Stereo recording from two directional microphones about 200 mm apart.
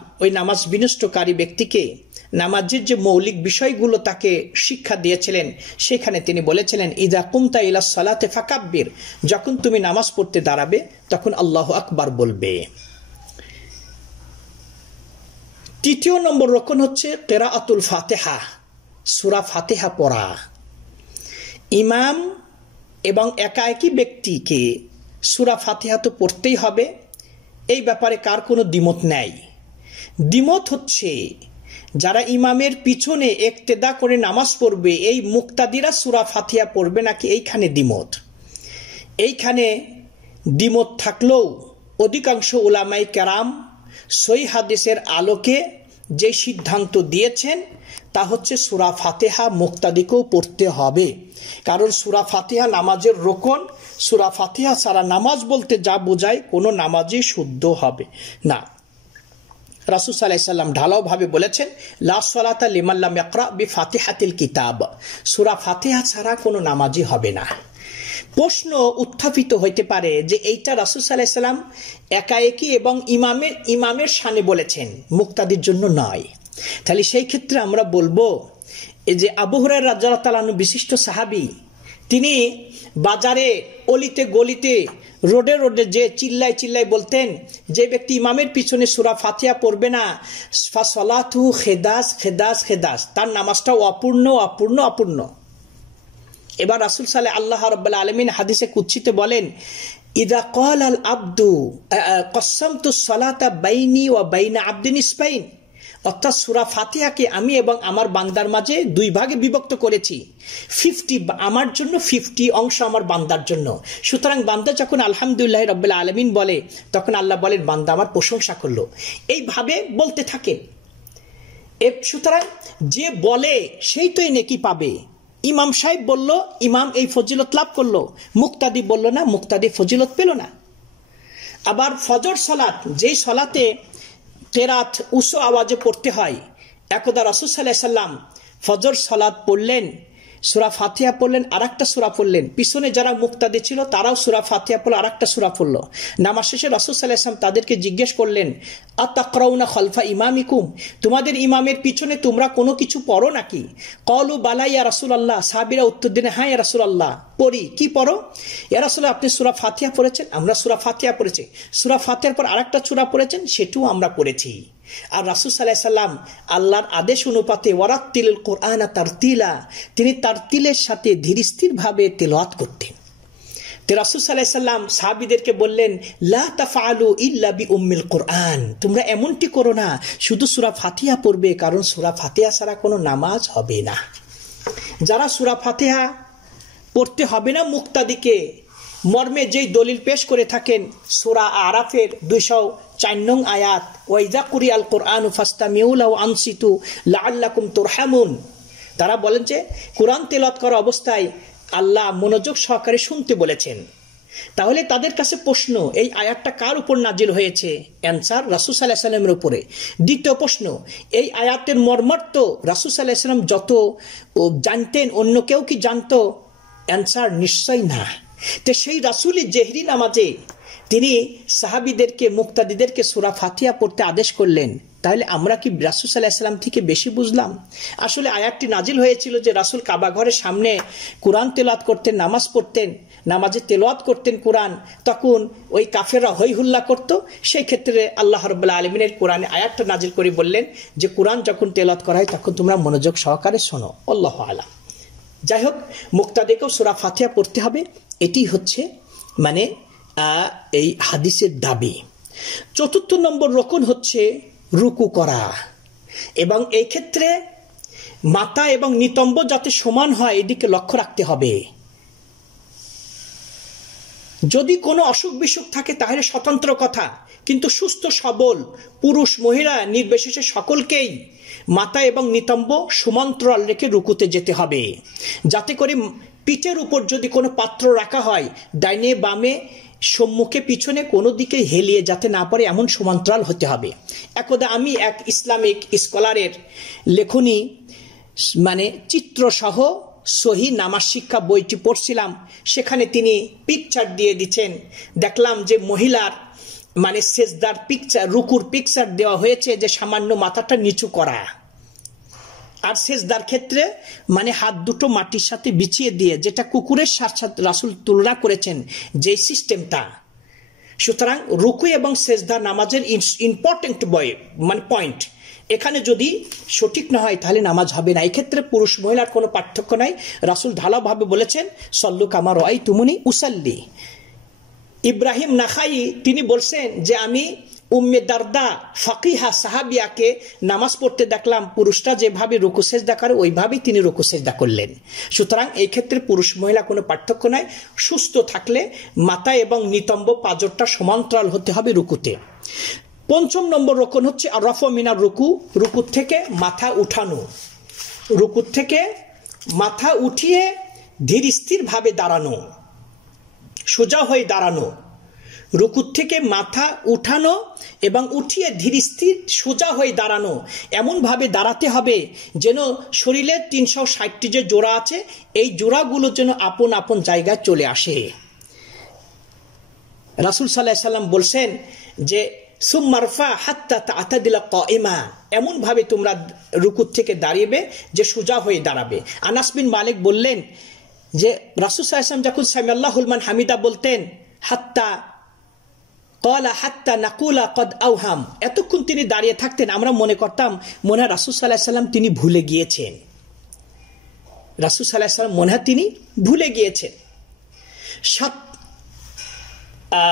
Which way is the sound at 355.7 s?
35° left (ahead or behind).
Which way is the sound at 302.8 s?
30° left (ahead or behind).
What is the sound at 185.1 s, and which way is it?
A man's voice, 30° left (ahead or behind).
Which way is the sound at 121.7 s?
35° left (ahead or behind).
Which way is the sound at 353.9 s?
35° left (ahead or behind).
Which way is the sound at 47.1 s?
35° left (ahead or behind).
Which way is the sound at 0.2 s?
30° left (ahead or behind).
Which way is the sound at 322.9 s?
15° left (ahead or behind).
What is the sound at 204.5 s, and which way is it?
Speech, 30° left (ahead or behind).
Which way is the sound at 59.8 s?
25° left (ahead or behind).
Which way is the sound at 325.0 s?
30° left (ahead or behind).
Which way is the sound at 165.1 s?
30° left (ahead or behind).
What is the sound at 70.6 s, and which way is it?
A man's voice, 30° left (ahead or behind).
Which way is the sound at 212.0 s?
25° left (ahead or behind).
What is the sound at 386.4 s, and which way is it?
Speech, 30° left (ahead or behind).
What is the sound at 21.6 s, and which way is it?
A man's voice, 30° left (ahead or behind).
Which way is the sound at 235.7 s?
30° left (ahead or behind).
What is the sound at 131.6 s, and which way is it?
Speech, 30° left (ahead or behind).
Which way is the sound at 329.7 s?
30° left (ahead or behind).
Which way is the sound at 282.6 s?
25° left (ahead or behind).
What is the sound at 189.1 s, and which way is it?
Speech, 30° left (ahead or behind).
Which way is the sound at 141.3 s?
25° left (ahead or behind).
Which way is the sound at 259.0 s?
30° left (ahead or behind).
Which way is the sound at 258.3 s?
35° left (ahead or behind).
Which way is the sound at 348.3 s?
35° left (ahead or behind).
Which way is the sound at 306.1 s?
25° left (ahead or behind).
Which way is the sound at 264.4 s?
25° left (ahead or behind).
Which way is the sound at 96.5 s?
30° left (ahead or behind).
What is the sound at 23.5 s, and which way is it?
Speech, 30° left (ahead or behind).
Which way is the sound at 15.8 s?
30° left (ahead or behind).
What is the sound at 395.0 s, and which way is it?
Speech, 30° left (ahead or behind).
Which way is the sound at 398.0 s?
30° left (ahead or behind).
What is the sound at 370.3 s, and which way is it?
A man's voice, 25° left (ahead or behind).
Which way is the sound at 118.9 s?
35° left (ahead or behind).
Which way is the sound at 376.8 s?
30° left (ahead or behind).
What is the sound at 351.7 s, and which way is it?
Speech, 35° left (ahead or behind).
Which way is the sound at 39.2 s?
30° left (ahead or behind).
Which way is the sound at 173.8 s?
30° left (ahead or behind).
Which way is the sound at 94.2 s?
30° left (ahead or behind).